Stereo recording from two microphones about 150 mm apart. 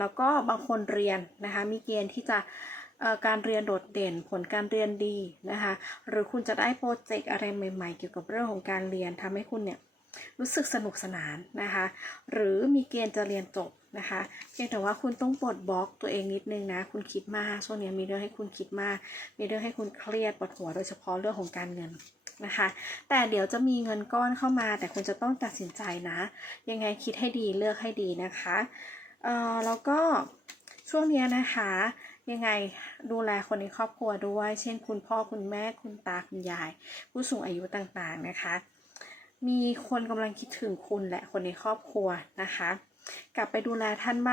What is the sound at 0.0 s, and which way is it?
Speech, 15° left (ahead or behind).